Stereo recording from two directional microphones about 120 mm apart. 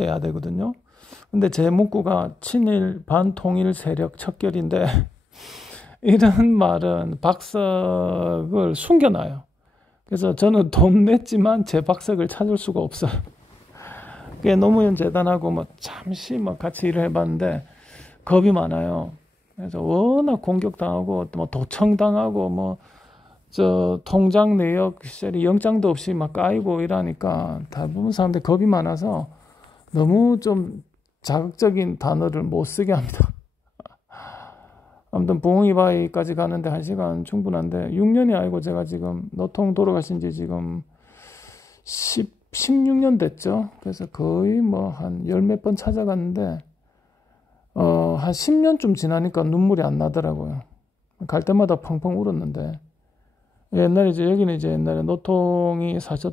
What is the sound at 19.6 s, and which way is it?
Speech, 5° left (ahead or behind).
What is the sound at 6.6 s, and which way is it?
Speech, 5° left (ahead or behind).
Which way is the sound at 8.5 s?
10° right (ahead or behind).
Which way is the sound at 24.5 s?
15° left (ahead or behind).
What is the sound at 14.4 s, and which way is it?
Speech, centre (ahead or behind).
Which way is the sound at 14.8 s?
15° left (ahead or behind).